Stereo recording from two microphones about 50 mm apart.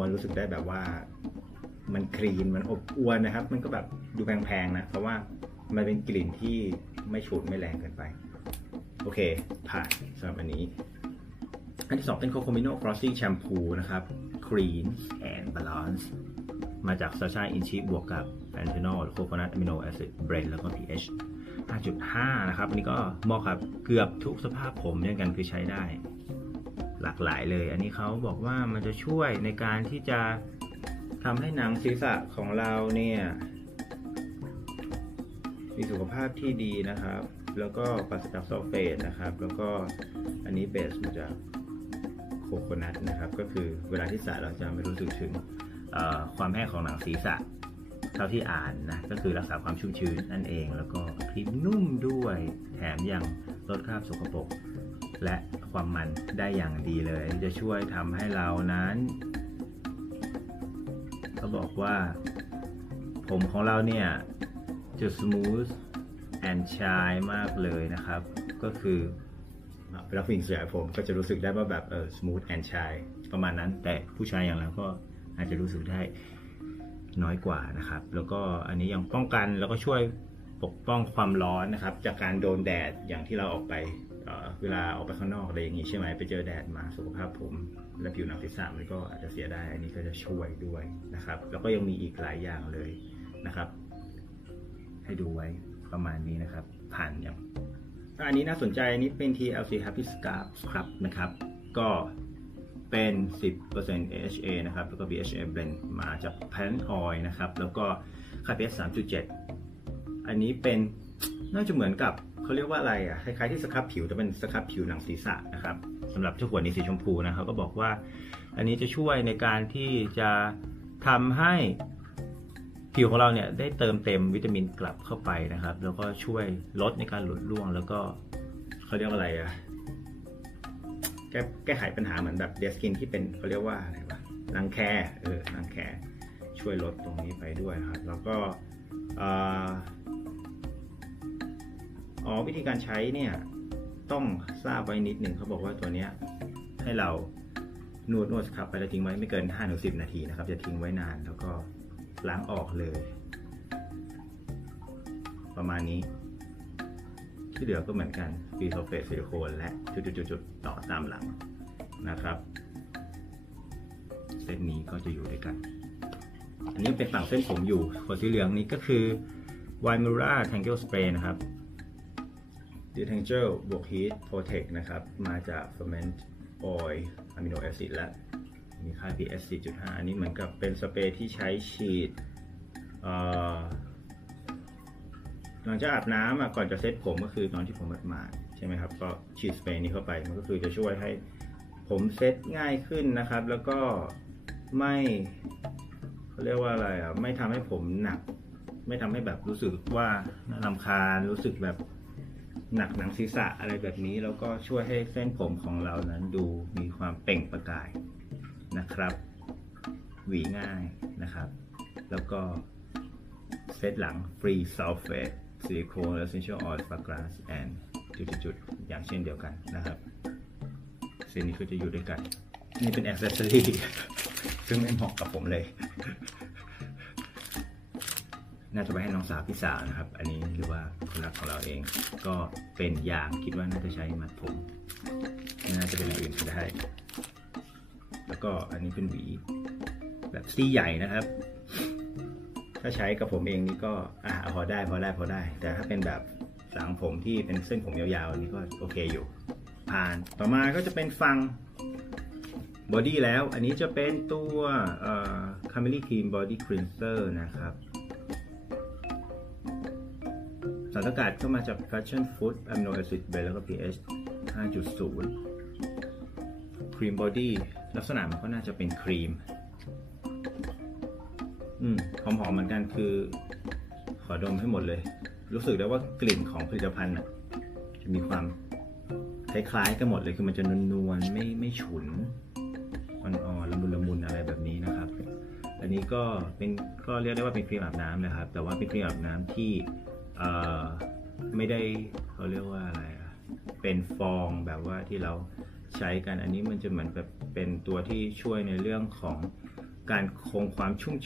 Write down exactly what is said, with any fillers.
รู้สึกได้แบบว่ามันคลีนมันอบอวลนะครับมันก็แบบดูแพงๆนะเพราะว่ามันเป็นกลิ่นที่ไม่ฉุนไม่แรงเกินไปโอเคผ่านสำหรับอันนี้อันที่สองเป็น Cocomino Flossing Shampoo นะครับ Clean and Balance มาจาก Sacha Inchi บวกกับ Panthenol Coconut Amino Acid Blend แล้วก็ pH ห้าจุดห้า นะครับอันนี้ก็เหมาะกับเกือบทุกสภาพผมเหมือนกันคือใช้ได้หลากหลายเลยอันนี้เขาบอกว่ามันจะช่วยในการที่จะทำให้หนังศีรษะของเราเนี่ยมีสุขภาพที่ดีนะครับแล้วก็ปราศจากซัลเฟตนะครับแล้วก็อันนี้เบสมาจากโคโคนัทนะครับก็คือเวลาที่สระเราจะไม่รู้สึกถึงความแห้งของหนังศีรษะเท่าที่อ่านนะก็คือรักษาความชุ่มชื้นนั่นเองแล้วก็ครีมนุ่มด้วยแถมยังลดคราบสกปรกและความมันได้อย่างดีเลยจะช่วยทำให้เรานั้นเขาบอกว่าผมของเราเนี่ยจะ smooth and shine มากเลยนะครับก็คือเวลาผู้หญิงสวยผมก็จะรู้สึกได้ว่าแบบเออ smooth and shine ประมาณนั้นแต่ผู้ชายอย่างเราก็อาจจะรู้สึกได้น้อยกว่านะครับแล้วก็อันนี้ยังป้องกันแล้วก็ช่วยปกป้องความร้อนนะครับจากการโดนแดดอย่างที่เราออกไปเวลาออกไปข้างนอกอะไรอย่างนี้ใช่ไหมไปเจอแดดมาสุขภาพผมและผิวหนังศีรษะมันก็อาจจะเสียได้อันนี้ก็จะช่วยด้วยนะครับแล้วก็ยังมีอีกหลายอย่างเลยนะครับให้ดูไว้ประมาณนี้นะครับผ่านอย่างอันนี้น่าสนใจอันนี้เป็น ที แอล ซี Happy Scalp Scrub นะครับก็เป็น สิบเปอร์เซ็นต์ เอ เอช เอ นะครับแล้วก็ บี เอช เอ Blend มาจาก Plant Oil นะครับแล้วก็ค่า พี เอช สามจุดเจ็ด อันนี้เป็นน่าจะเหมือนกับเขาเรียกว่าอะไรอ่ะคล้ายๆที่สครับผิวแต่เป็นสครับผิวหนังศีรษะนะครับสำหรับเจ้าขวดนี้สีชมพูนะครับก็บอกว่าอันนี้จะช่วยในการที่จะทำให้ผิวของเราเนี่ยได้เติมเต็มวิตามินกลับเข้าไปนะครับแล้วก็ช่วยลดในการหลุดร่วงแล้วก็เขาเรียกว่าอะไรอ่ะแก้แก้ไขปัญหาเหมือนแบบเดสกินที่เป็นเขาเรียกว่าอะไรวะรังแคเออรังแคช่วยลดตรงนี้ไปด้วยนะครับแล้วก็อ๋อวิธีการใช้เนี่ยต้องทราบไว้นิดหนึ่งเขาบอกว่าตัวเนี้ยให้เรานวดนวดครับไปแล้วทิ้งไว้ไม่เกิน ห้าถึงสิบ นาทีนะครับจะทิ้งไว้นานแล้วก็ล้างออกเลยประมาณนี้ที่เหลือก็เหมือนกันฟรีซัลเฟตซิลิโคนและจุดๆๆต่อตามหลังนะครับ เส้นนี้ก็จะอยู่ด้วยกันอันนี้เป็นต่างเส้นผมอยู่ส่วนสีเหลืองนี้ก็คือ Wymura Tangle Spray นะครับ Detangle บวก Heat Protect นะครับมาจาก Ferment Oil Amino Acid และมีค่า พี เอช สี่จุดห้า อันนี้เหมือนกับเป็นสเปรย์ที่ใช้ฉีดหลังจากอาบน้ำก่อนจะเซ็ตผมก็คือตอนที่ผมหมาดใช่ไหมครับก็ฉีดสเปรย์นี้เข้าไปมันก็คือจะช่วยให้ผมเซ็ตง่ายขึ้นนะครับแล้วก็ไม่เขาเรียกว่าอะไรอ่ะไม่ทำให้ผมหนักไม่ทำให้แบบรู้สึกว่าน่ารำคาญรู้สึกแบบหนักหนังศีรษะอะไรแบบนี้แล้วก็ช่วยให้เส้นผมของเรานั้นดูมีความเปล่งประกายนะครับหวีง่ายนะครับแล้วก็เซตหลัง Free Sulfate Silicone Essential Oil Fragrance and จุดๆอย่างเช่นเดียวกันนะครับเส้นนี้ก็จะอยู่ด้วยกันนี่เป็น accessory ซึ่งไม่เหมาะกับผมเลยน่าจะไปให้น้องสาวพี่สาวนะครับอันนี้หรือว่าคนรักของเราเองก็เป็นยางคิดว่าน่าจะใช้มัดผมน่าจะเป็นอะไรอื่นก็ได้แล้วก็อันนี้เป็นหวีแบบซี่ใหญ่นะครับถ้าใช้กับผมเองนี่ก็อ่าพอได้พอได้พอได้แต่ถ้าเป็นแบบสางผมที่เป็นเส้นผมยาวๆนี่ก็โอเคอยู่ผ่านต่อมาก็จะเป็นฟังบอดี้แล้วอันนี้จะเป็นตัวเอ่อ Camille Cream Body Cleanser นะครับสารสกัดก็มาจาก Passion Fruit Amino Acid Base แล้วก็ พี เอช ห้าจุดศูนย์ Cream Body ลักษณะมันก็น่าจะเป็นครีมอืมหอมๆเหมือนกันคือขอดมให้หมดเลยรู้สึกได้ว่ากลิ่นของผลิตภัณฑ์อ่ะจะมีความคล้ายๆกันหมดเลยคือมันจะนวลๆไม่ไม่ฉุนอ่อนๆละมุนละมุนอะไรแบบนี้นะครับอันนี้ก็เป็นก็เรียกได้ว่าเป็นครีมอาบน้ำนะครับแต่ว่าเป็นครีมอาบน้ำที่เอ่อไม่ได้เขาเรียกว่าอะไรอ่ะเป็นฟองแบบว่าที่เราใช้กันอันนี้มันจะเหมือนแบบเป็นตัวที่ช่วยในเรื่องของการคงความชุ่ม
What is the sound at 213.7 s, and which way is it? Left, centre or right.
Speech, left.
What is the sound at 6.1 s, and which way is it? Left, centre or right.
Speech, centre.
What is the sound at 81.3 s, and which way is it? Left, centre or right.
Speech, centre.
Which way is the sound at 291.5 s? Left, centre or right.
Left.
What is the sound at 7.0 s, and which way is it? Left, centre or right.
Music, centre.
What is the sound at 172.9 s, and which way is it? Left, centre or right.
Speech, left.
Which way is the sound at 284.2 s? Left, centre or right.
Centre.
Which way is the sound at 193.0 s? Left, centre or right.
Left.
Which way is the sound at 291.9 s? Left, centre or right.
Centre.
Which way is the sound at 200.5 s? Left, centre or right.
Centre.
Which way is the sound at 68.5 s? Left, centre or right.
Centre.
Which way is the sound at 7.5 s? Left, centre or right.
Centre.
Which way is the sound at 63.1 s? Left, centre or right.
Centre.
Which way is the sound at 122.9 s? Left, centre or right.
Left.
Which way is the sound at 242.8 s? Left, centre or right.
Centre.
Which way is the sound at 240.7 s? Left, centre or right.
Left.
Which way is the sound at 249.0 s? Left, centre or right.
Centre.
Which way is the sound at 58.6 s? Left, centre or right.
Left.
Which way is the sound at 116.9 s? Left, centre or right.
Left.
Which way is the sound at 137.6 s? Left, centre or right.
Centre.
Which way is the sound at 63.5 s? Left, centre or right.
Left.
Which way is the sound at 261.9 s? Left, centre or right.
Left.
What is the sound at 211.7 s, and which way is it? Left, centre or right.
Clink, centre.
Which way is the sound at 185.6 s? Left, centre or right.
Centre.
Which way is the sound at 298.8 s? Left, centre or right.
Centre.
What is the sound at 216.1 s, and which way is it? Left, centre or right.
Speech, left.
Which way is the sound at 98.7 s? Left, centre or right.
Left.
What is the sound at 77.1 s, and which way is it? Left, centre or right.
Speech, left.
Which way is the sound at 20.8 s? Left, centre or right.
Left.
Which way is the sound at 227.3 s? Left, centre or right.
Left.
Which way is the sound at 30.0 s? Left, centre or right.
Left.